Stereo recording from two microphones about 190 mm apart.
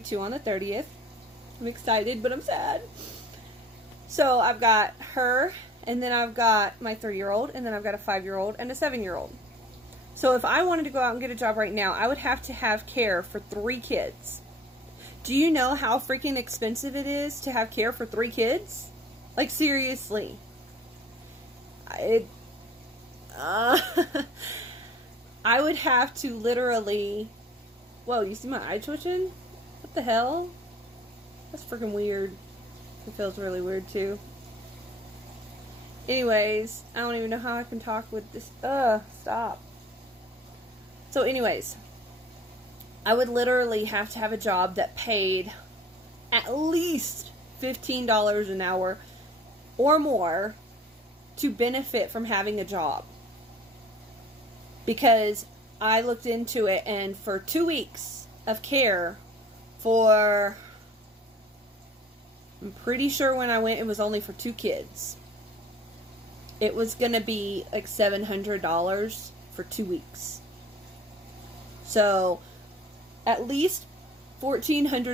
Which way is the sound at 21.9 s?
15° right (ahead or behind).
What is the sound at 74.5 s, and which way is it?
Speech, 35° right (ahead or behind).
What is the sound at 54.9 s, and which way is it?
Speech, 15° right (ahead or behind).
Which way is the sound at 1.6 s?
30° right (ahead or behind).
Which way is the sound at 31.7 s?
20° right (ahead or behind).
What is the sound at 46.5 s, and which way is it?
A woman's voice, 35° right (ahead or behind).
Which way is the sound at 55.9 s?
35° right (ahead or behind).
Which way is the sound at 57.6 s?
35° right (ahead or behind).